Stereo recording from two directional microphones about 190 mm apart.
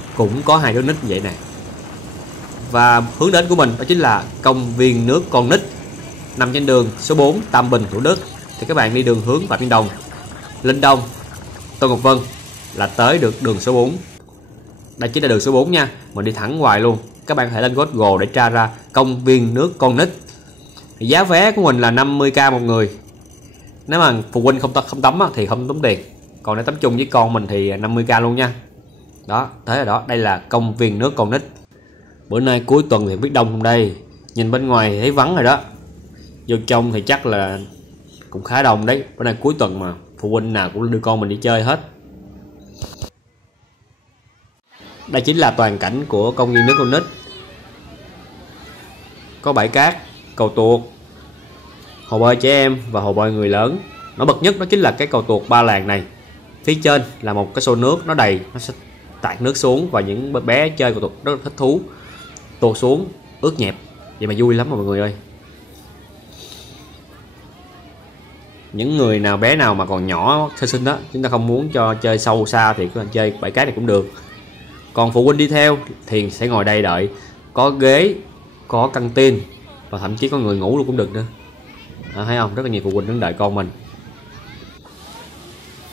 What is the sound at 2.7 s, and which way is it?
Speech, 15° left (ahead or behind).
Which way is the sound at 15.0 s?
15° left (ahead or behind).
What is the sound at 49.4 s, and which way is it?
Speech, 20° left (ahead or behind).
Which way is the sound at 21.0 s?
15° left (ahead or behind).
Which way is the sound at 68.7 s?
15° left (ahead or behind).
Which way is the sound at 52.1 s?
15° left (ahead or behind).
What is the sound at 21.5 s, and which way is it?
Speech, 15° left (ahead or behind).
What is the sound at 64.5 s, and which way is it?
Speech, 10° left (ahead or behind).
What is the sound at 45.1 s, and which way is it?
A man's voice, 20° left (ahead or behind).